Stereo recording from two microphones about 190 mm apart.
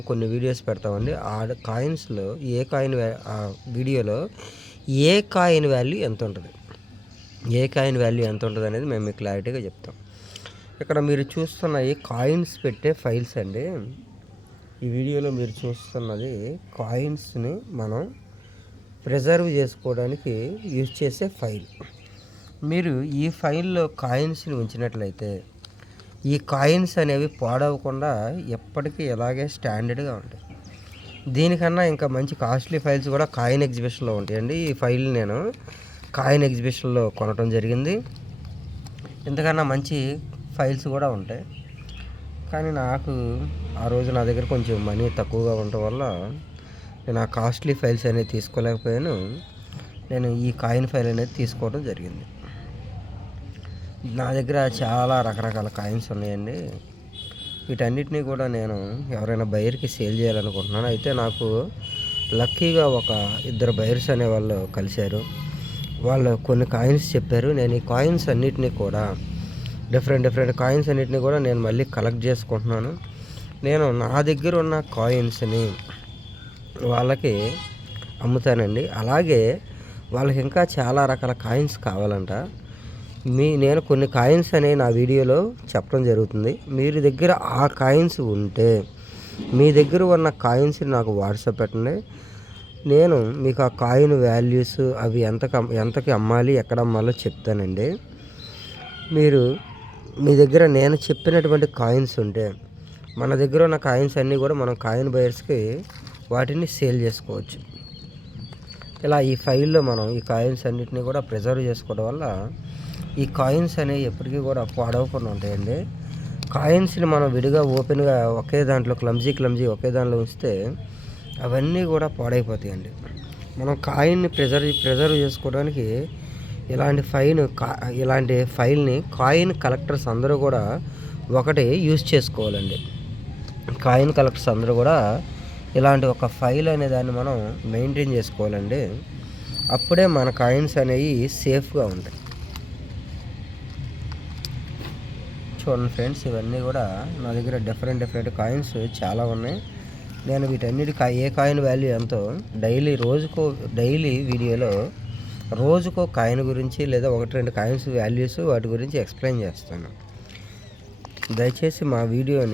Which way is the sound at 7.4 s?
Centre (ahead or behind).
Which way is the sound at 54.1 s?
5° right (ahead or behind).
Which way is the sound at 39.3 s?
Centre (ahead or behind).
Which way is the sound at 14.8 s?
25° right (ahead or behind).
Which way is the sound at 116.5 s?
10° right (ahead or behind).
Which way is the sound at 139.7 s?
5° right (ahead or behind).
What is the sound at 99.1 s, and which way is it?
A man's voice, 15° right (ahead or behind).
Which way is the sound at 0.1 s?
Centre (ahead or behind).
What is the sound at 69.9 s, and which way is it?
A man's voice, 5° right (ahead or behind).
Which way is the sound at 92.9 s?
15° right (ahead or behind).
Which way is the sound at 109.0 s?
10° right (ahead or behind).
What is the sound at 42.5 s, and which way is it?
Speech, 5° right (ahead or behind).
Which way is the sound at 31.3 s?
Centre (ahead or behind).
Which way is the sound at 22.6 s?
Centre (ahead or behind).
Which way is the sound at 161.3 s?
10° right (ahead or behind).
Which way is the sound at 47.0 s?
5° right (ahead or behind).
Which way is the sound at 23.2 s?
Centre (ahead or behind).